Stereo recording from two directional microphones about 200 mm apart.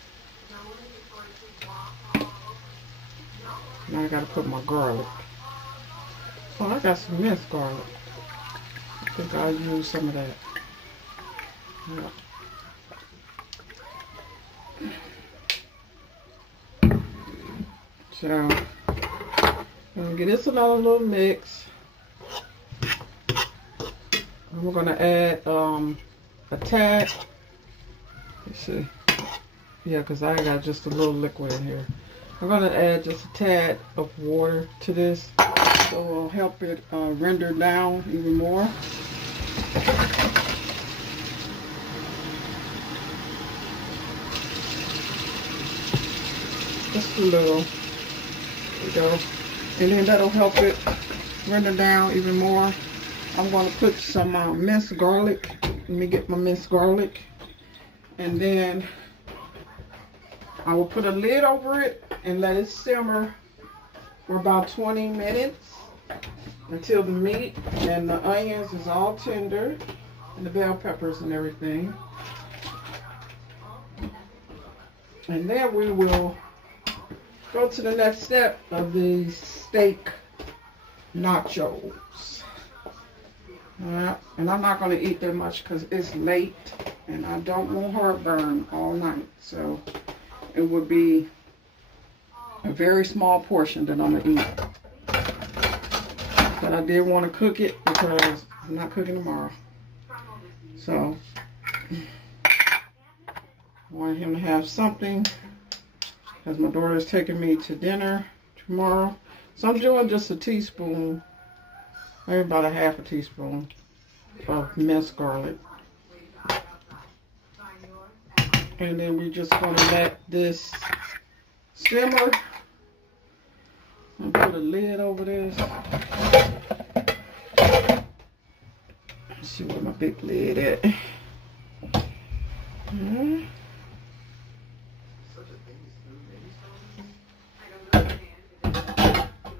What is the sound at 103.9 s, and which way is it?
Speech, 40° right (ahead or behind).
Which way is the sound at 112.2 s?
35° right (ahead or behind).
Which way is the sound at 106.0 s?
40° right (ahead or behind).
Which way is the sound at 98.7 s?
45° right (ahead or behind).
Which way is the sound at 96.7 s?
50° right (ahead or behind).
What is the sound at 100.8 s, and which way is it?
Speech, 45° right (ahead or behind).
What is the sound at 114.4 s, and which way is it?
Speech, 35° right (ahead or behind).